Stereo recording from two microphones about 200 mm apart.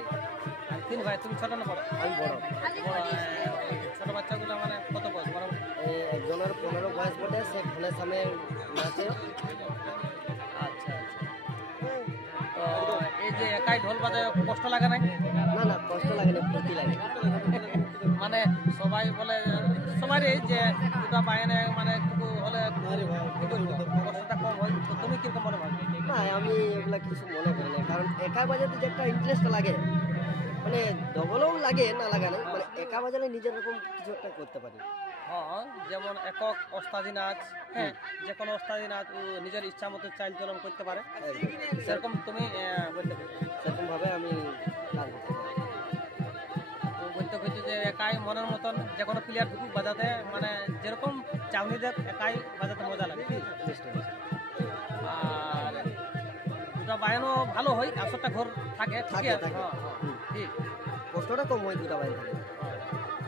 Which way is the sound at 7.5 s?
35° left (ahead or behind).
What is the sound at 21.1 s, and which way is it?
Speech, 10° left (ahead or behind).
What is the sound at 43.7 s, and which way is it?
Music, 40° left (ahead or behind).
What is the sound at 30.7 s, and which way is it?
A man's voice, 30° left (ahead or behind).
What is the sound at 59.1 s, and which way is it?
Speech, 20° left (ahead or behind).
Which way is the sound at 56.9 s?
10° left (ahead or behind).